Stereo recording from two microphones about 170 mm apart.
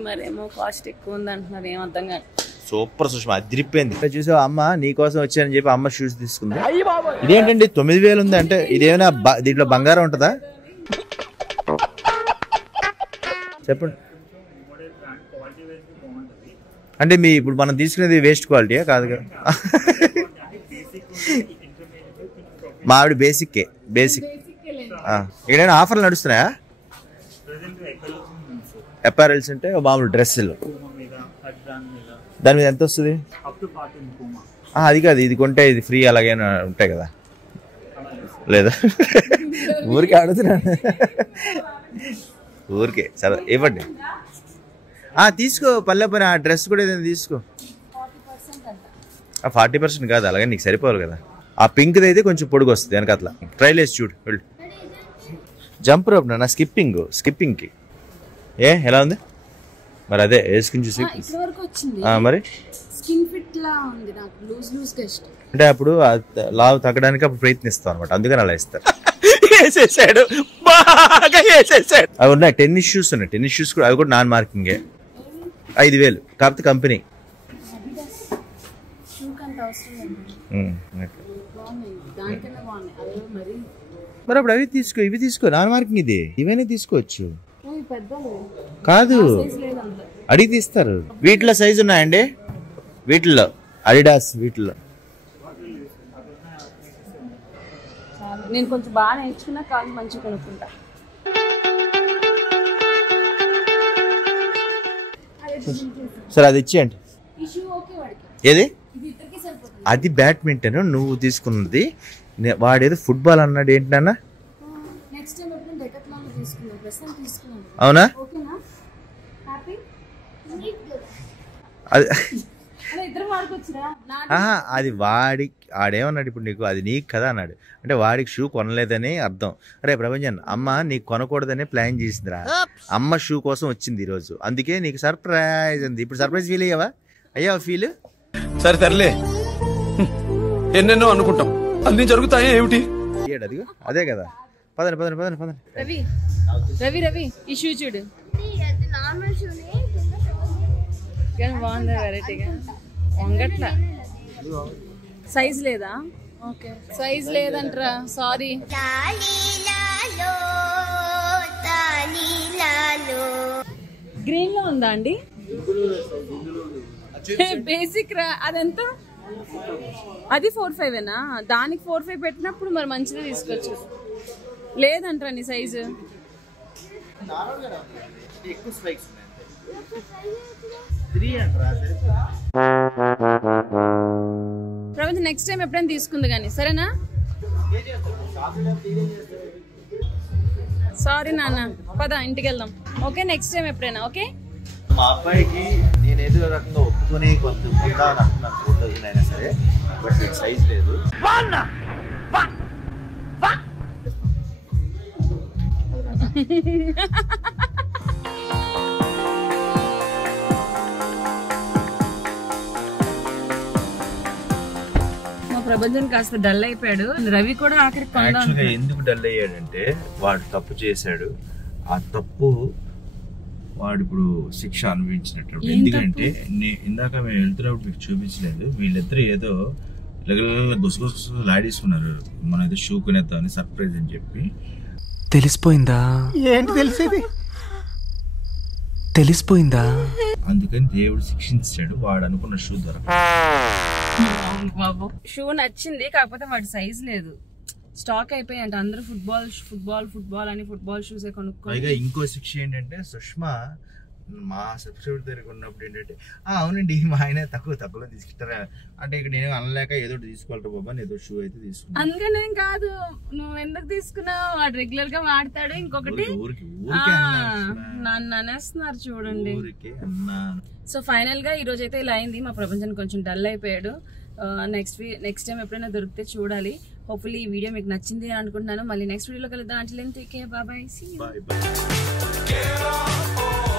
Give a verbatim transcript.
మరేమో కాస్ట్ ఎక్కువ ఉంది అంటున్నారు, ఏం అర్థం కాదు. సూపర్ సుష్మా, అదిరిపోయింది. చూసావు అమ్మ నీకోసం వచ్చానని చెప్పి అమ్మ షూస్ తీసుకుంది. ఇదేంటండి తొమ్మిది వేలు ఉంది అంటే ఇదేమైనా దీంట్లో బంగారం ఉంటుందా? చెప్పండి. అంటే మీ ఇప్పుడు మనం తీసుకునేది వేస్ట్ క్వాలిటీయా కాదు కదా? మా ఆవిడ బేసిక్కే బేసిక్. ఏదైనా ఆఫర్లు నడుస్తున్నాయా? అపారల్స్ అంటే మామూలు డ్రెస్సులు దాని మీద ఎంత వస్తుంది? అది కాదు, ఇది కొంటే ఇది ఫ్రీ అలాగైనా ఉంటాయి కదా? లేదా ఊరికే అడుగుతున్నాను, ఊరికే సరే ఇవ్వండి. తీసుకో పల్లె పని, ఆ డ్రెస్ కూడా ఏదైనా తీసుకో. ఫార్టీ పర్సెంట్ కాదు, అలాగే నీకు సరిపోవాలి కదా. ఆ పింక్ది అయితే కొంచెం పొడుగు వస్తుంది వెనక, అట్లా ట్రైల్ వేసి చూడు. వెళ్ళు. జంప్ రోప్ నా స్కిప్పింగ్ స్కిప్పింగ్కి ఏ ఎలా ఉంది మరి? అదే వేసుకుని చూసి మరి అంటే అప్పుడు లావు తగ్గడానికి అప్పుడు ప్రయత్నిస్తాం అనమాట, అందుకని అలా ఇస్తారు. వేసేసాడు బాగా వేసేసాడు. అవి ఉన్నాయి టెన్నిస్ షూస్ ఉన్నాయి, టెన్నిస్ షూస్ కూడా అవి కూడా నాన్ మార్కింగే. ఐదు వేలు కాకపోతే కంపెనీ. మరి అప్పుడు అవి తీసుకో, ఇవి తీసుకో, నాన్ మార్కింగ్ ఇది, ఇవన్నీ తీసుకోవచ్చు. కాదు అడిగి తీస్తారు. వీటిలో సైజు ఉన్నాయండి, వీటిల్లో అడిడాస్ వీటిల్లో. నేను కొంచెం బాగా నేర్చుకున్నా, కాదు మంచిగా కొనుక్కుంటా. సరే అది ఇచ్చేయండి. ఏది? అది బ్యాడ్మింటన్, నువ్వు తీసుకున్నది. వాడేదో ఫుట్బాల్ అన్నాడు, ఏంటన్నా? అవునా? అది వాడికి ఆడేమన్నాడు ఇప్పుడు నీకు, అది నీకు కదా అన్నాడు. అంటే వాడికి షూ కొనలేదని అర్థం. అరే ప్రపంచన్, అమ్మ నీకు కొనకూడదనే ప్లాన్ చేసిందిరా. అమ్మ షూ కోసం వచ్చింది ఈరోజు, అందుకే నీకు సర్ప్రైజ్ అంది. ఇప్పుడు సర్ప్రైజ్ ఫీల్ అయ్యావా? అయ్యావా ఫీల్? సరే తరలే, ఎన్నెన్నో అనుకుంటాం, అన్ని జరుగుతాయి ఏమిటి? అదిగో అదే కదా. పదండి పదండి పదండి పదండి. రవి రవి రవి ఈ షూ చూడు, బాగుంది వెరైటీగా. వంగట్లా సైజ్ లేదా? Okay size లేదంటరా, sorry. గ్రీన్ లో ఉందా అండి? బేసిక్ రా. అదెంత? అది ఫోర్ ఫైవ్ ఏనా? దానికి ఫోర్ ఫైవ్ పెట్టినప్పుడు మరి మంచిగా తీసుకోవచ్చు. లేదంటరా నీ సైజు? ప్రపంచ నెక్స్ట్ టైం ఎప్పుడైనా తీసుకుంది కానీ, సరేనా? సారీ నాన్న, పద ఇంటికి వెళ్దాం. ఓకే నెక్స్ట్ టైం ఎప్పుడైనా. ఓకే. మా అబ్బాయికి నేను ఏదో రకంగా ఒప్పుకొని కొంత కొందామని అనుకున్నాను, ఫోర్ థౌసండ్ అయినా సరే, బట్ నేను సైజ్ లేదు. ప్రపంచం కాస్త డల్ అయిపోయాడు. రవి కూడా ఆఖరికి యాక్చువల్గా ఎందుకు డల్ అయ్యాడంటే, వాడు తప్పు చేశాడు. ఆ తప్పు వాడు ఇప్పుడు శిక్ష అనుభవించినట్టు. ఎందుకంటే ఇందాక మేము వెళ్తున్నప్పుడు మీకు చూపించలేదు, వీళ్ళిద్దరు ఏదో గుసగుస లాడేసుకున్నారు, మనం ఏదో షూ కొనేద్దామని సర్ప్రైజ్ అని చెప్పి. తెలిసిపోయిందా? ఏంటి తెలిసేది? తెలిసిపోయిందా? అందుకని దేవుడు శిక్షించాడు, వాడు అనుకున్న షూ దొరక. షూ నచ్చింది, కాకపోతే వాడి సైజ్ లేదు, స్టాక్ అయిపోయి అంటే అందరూ ఫుట్బాల్ ఫుట్బాల్ ఫుట్బాల్ అని ఫుట్బాల్ షూస్ కొనుక్కో. ఇంకో శిక్ష ఏంటంటే, సుష్మా మా సబ్స్క్రైబర్ దగ్గర ఉన్నప్పుడు ఏంటంటే, అవునండి మా ఆయన తక్కువ తక్కువలో తీసుకుంటారా అంటే, ఇక్కడ నేను అనలేక ఏదో తీసుకోవాలి బాబా, ఏదో షూ అయితే తీసుకున్నా. అందుకనేం కాదు, నువ్వు ఎందుకు తీసుకున్నావు? వాడు రెగ్యులర్ గా వాడతాడు. ఇంకొకటి నన్ను అనేస్తున్నారు చూడండి. సో ఫైనల్ గా ఈ రోజు అయితే ఇలా అయింది. మా ప్రపంచం కొంచెం డల్ అయిపోయాడు. నెక్స్ట్ వీ నెక్స్ట్ టైం ఎప్పుడైనా దొరికితే చూడాలి. హోప్ఫుల్లీ ఈ వీడియో మీకు నచ్చింది అని అనుకుంటున్నాను. మళ్ళీ నెక్స్ట్ వీడియోలో కలుద్దాం. అంటే బాయ్ బాయ్.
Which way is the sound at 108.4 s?
10° left (ahead or behind).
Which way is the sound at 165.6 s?
15° left (ahead or behind).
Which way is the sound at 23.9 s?
10° left (ahead or behind).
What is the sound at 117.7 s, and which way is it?
A man's voice, 5° left (ahead or behind).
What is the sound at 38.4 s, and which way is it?
Speech, 5° left (ahead or behind).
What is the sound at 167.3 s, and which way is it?
A woman's voice, centre (ahead or behind).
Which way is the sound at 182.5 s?
5° left (ahead or behind).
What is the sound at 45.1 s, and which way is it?
Speech, 10° left (ahead or behind).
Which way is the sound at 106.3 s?
25° left (ahead or behind).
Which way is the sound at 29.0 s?
20° left (ahead or behind).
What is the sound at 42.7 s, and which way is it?
Speech, centre (ahead or behind).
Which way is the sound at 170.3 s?
20° left (ahead or behind).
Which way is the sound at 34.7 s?
20° left (ahead or behind).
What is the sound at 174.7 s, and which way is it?
A woman's voice, 15° left (ahead or behind).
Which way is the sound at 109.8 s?
15° left (ahead or behind).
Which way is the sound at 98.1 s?
20° left (ahead or behind).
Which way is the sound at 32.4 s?
25° left (ahead or behind).